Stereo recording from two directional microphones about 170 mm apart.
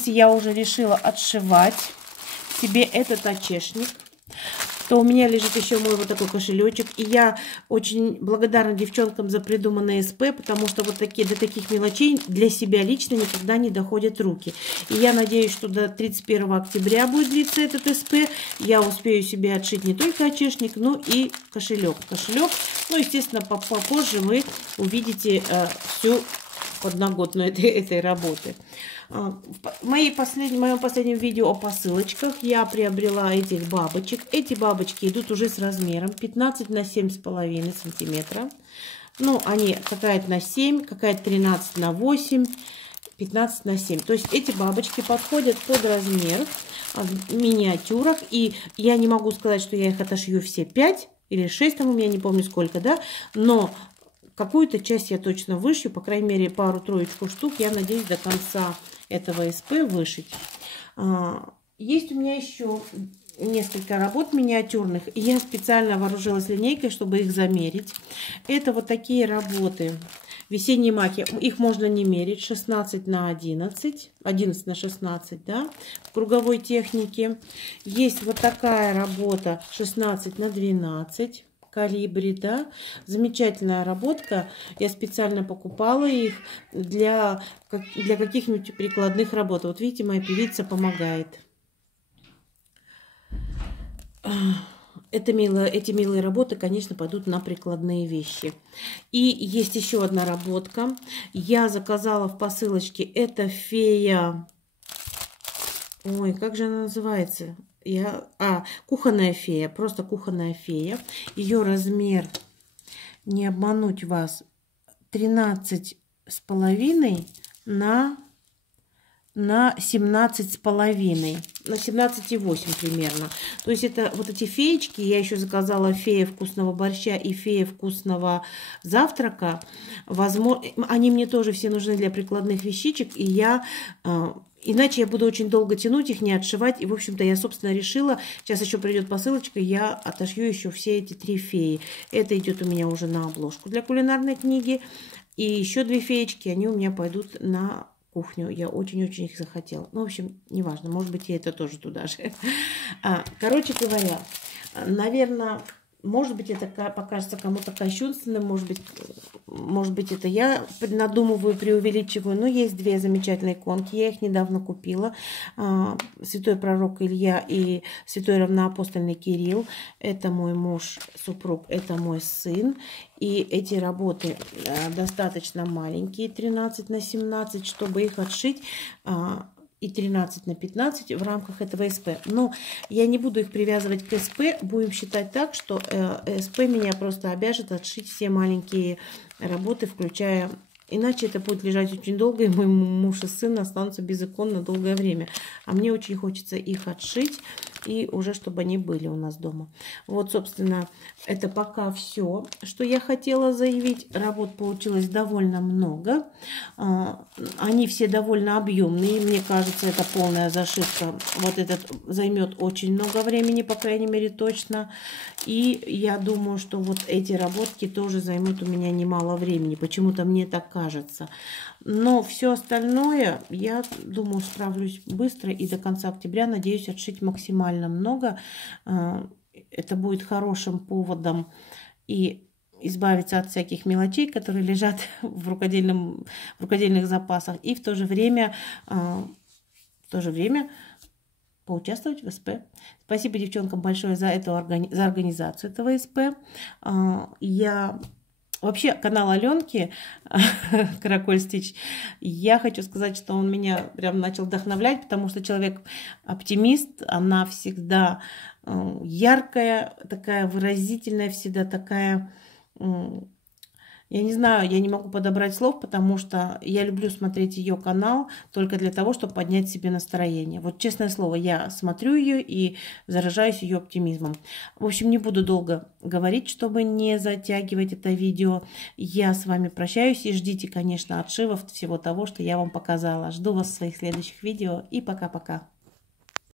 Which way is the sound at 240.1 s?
45° left (ahead or behind).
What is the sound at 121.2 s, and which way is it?
Speech, 35° left (ahead or behind).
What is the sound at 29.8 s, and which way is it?
Speech, 50° left (ahead or behind).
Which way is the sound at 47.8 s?
35° left (ahead or behind).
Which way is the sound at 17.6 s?
35° left (ahead or behind).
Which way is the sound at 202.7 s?
40° left (ahead or behind).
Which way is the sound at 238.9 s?
45° left (ahead or behind).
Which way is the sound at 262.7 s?
50° left (ahead or behind).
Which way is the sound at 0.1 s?
45° left (ahead or behind).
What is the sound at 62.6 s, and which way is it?
Speech, 55° left (ahead or behind).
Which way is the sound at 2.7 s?
45° left (ahead or behind).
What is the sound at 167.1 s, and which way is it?
Speech, 45° left (ahead or behind).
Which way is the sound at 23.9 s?
40° left (ahead or behind).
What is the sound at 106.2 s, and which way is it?
Speech, 45° left (ahead or behind).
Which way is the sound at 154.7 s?
50° left (ahead or behind).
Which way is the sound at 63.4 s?
45° left (ahead or behind).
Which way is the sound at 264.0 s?
50° left (ahead or behind).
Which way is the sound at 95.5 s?
40° left (ahead or behind).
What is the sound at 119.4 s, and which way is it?
Speech, 50° left (ahead or behind).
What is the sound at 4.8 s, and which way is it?
Speech, 40° left (ahead or behind).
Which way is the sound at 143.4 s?
40° left (ahead or behind).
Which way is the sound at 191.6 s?
45° left (ahead or behind).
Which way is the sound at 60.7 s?
45° left (ahead or behind).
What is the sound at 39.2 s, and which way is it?
Speech, 40° left (ahead or behind).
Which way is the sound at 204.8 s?
45° left (ahead or behind).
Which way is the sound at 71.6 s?
35° left (ahead or behind).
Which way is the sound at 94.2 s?
40° left (ahead or behind).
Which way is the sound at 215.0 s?
45° left (ahead or behind).